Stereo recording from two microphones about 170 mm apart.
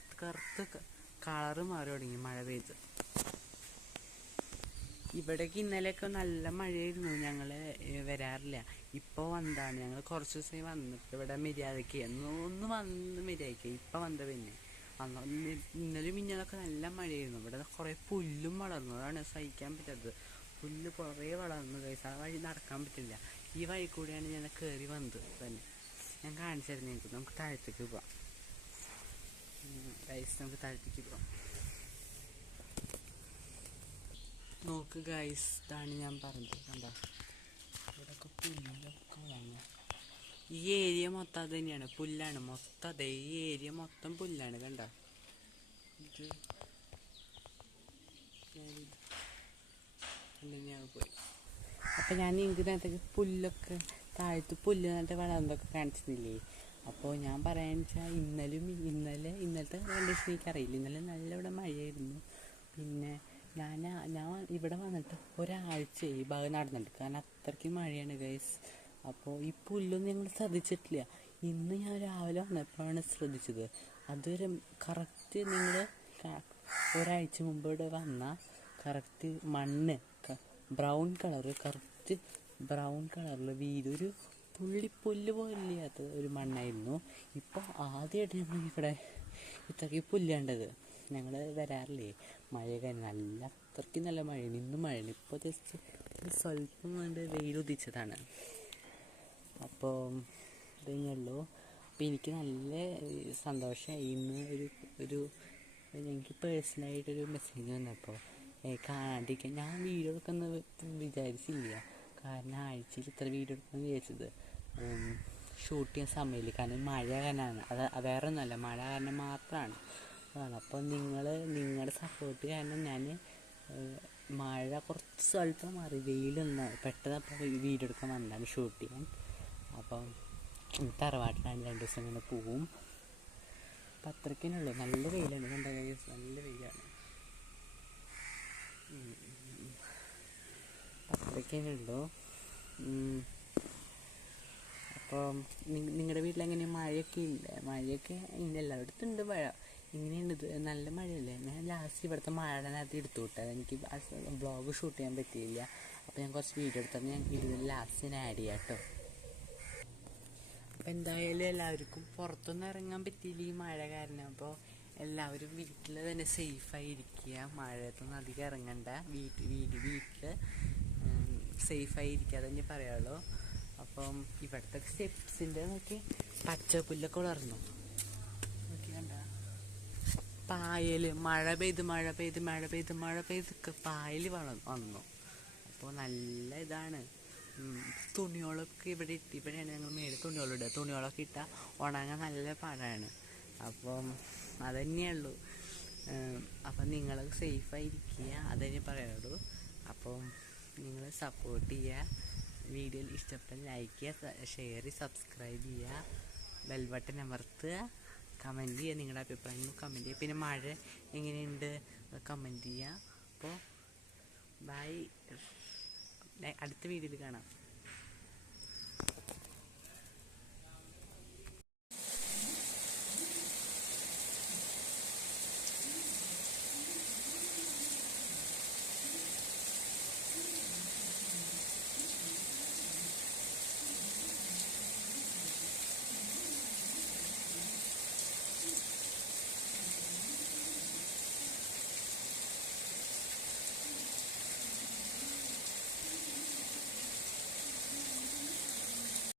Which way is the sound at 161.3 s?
10° right (ahead or behind).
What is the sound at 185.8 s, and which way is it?
Speech, 5° right (ahead or behind).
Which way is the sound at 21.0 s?
5° left (ahead or behind).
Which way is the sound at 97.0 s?
Centre (ahead or behind).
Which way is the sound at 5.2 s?
Centre (ahead or behind).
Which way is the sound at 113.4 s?
Centre (ahead or behind).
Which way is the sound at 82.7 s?
25° right (ahead or behind).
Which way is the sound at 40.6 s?
Centre (ahead or behind).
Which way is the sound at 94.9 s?
Centre (ahead or behind).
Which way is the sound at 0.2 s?
5° left (ahead or behind).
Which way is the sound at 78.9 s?
Centre (ahead or behind).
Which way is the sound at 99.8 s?
5° right (ahead or behind).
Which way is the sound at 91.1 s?
5° right (ahead or behind).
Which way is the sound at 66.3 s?
45° right (ahead or behind).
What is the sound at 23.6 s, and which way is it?
Speech, 10° right (ahead or behind).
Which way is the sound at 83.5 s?
5° left (ahead or behind).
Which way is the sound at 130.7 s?
5° right (ahead or behind).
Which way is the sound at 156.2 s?
Centre (ahead or behind).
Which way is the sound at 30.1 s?
Centre (ahead or behind).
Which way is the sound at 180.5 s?
10° left (ahead or behind).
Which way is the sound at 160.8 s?
20° right (ahead or behind).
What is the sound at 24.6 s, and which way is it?
Speech, centre (ahead or behind).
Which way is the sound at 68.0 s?
Centre (ahead or behind).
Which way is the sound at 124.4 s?
Centre (ahead or behind).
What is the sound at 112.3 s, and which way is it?
Speech, centre (ahead or behind).